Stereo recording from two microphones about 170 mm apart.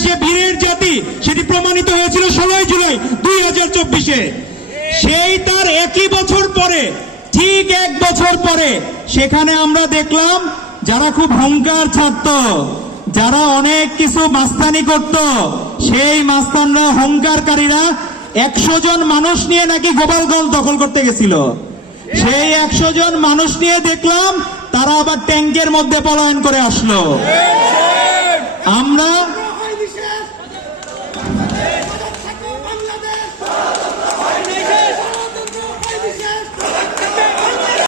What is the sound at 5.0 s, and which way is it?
A man's voice, 40° left (ahead or behind).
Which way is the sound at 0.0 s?
35° left (ahead or behind).